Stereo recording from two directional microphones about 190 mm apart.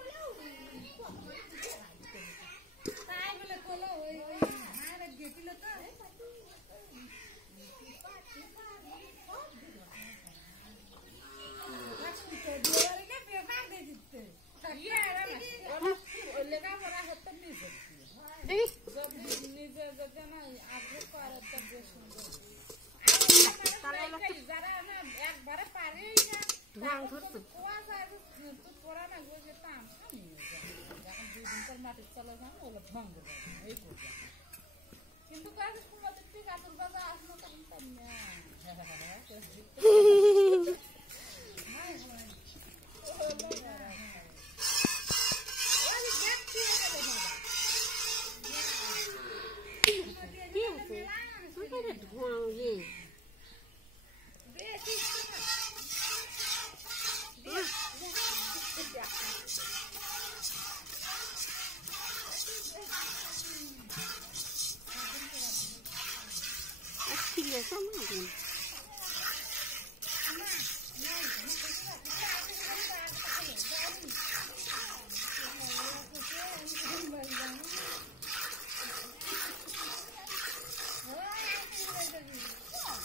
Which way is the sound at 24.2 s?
55° right (ahead or behind).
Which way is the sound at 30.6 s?
40° left (ahead or behind).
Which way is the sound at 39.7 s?
5° right (ahead or behind).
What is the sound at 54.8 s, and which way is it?
Filing, centre (ahead or behind).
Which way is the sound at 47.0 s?
Centre (ahead or behind).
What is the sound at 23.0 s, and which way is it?
Coin, centre (ahead or behind).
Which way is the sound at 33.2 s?
40° left (ahead or behind).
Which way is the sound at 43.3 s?
Centre (ahead or behind).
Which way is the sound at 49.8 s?
10° left (ahead or behind).